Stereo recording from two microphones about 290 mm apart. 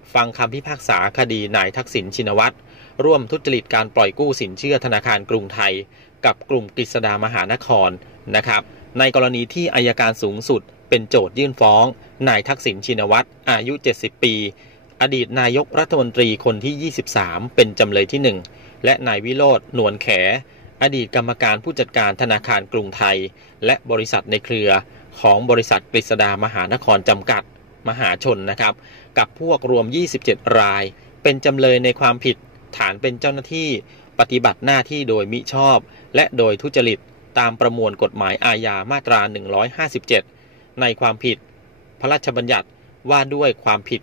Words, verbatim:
ฟังคำพิพากษาคดีนายทักษิณชินวัตรร่วมทุจริตการปล่อยกู้สินเชื่อธนาคารกรุงไทยกับกลุ่มกฤษดามหานครนะครับในกรณีที่อัยการสูงสุดเป็นโจทยื่นฟ้องนายทักษิณชินวัตรอายุเจ็ดสิบปีอดีตนายกรัฐมนตรีคนที่ยี่สิบสามเป็นจำเลยที่หนึ่งและนายวิโรจน์ นวลแขอดีตกรรมการผู้จัดการธนาคารกรุงไทยและบริษัทในเครือของบริษัทกฤษดามหานครจำกัดมหาชนนะครับกับพวกรวมยี่สิบเจ็ดรายเป็นจำเลยในความผิดฐานเป็นเจ้าหน้าที่ปฏิบัติหน้าที่โดยมิชอบและโดยทุจริตตามประมวลกฎหมายอาญามาตราหนึ่งร้อยห้าสิบเจ็ดในความผิดพระราชบัญญัติว่าด้วยความผิด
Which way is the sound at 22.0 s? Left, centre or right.
Left.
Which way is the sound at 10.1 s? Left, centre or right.
Left.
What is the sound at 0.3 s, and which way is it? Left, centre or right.
Speech, left.